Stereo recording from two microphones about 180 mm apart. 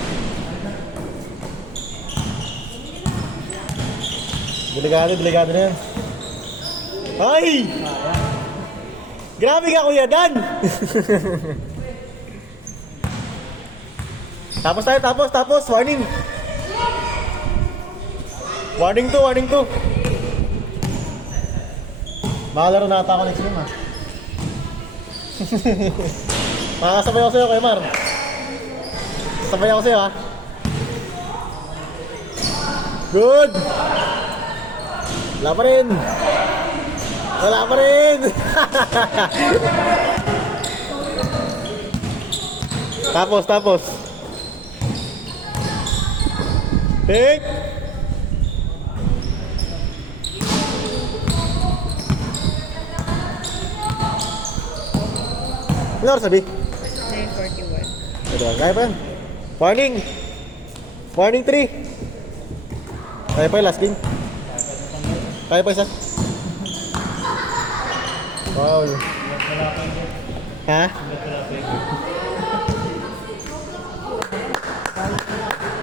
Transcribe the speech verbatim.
Delikado, delikado na yan. Ay! Grabe ka, Kuya Dan! Tapos tayo, tapos, tapos, warning! Warning to, warning to! Makalaro na ata ako next game, ha? Makakasabay ako sa'yo, Kuya Mar. Sabay ako sa'yo, ha? Good! Wala pa rin! Wala pa rin! Tapos, tapos. Take! Ano oras sabi? nine forty-one. Ito lang, kaya pa yan. Warning! Warning three! Kaya pa yung last game. Kaya pa isa? Wow. Ha?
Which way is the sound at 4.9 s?
30° right (ahead or behind).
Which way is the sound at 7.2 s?
40° right (ahead or behind).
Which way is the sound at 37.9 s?
25° right (ahead or behind).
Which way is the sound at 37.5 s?
25° right (ahead or behind).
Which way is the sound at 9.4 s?
45° right (ahead or behind).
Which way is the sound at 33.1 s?
25° right (ahead or behind).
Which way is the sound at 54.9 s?
10° right (ahead or behind).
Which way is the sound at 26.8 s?
30° right (ahead or behind).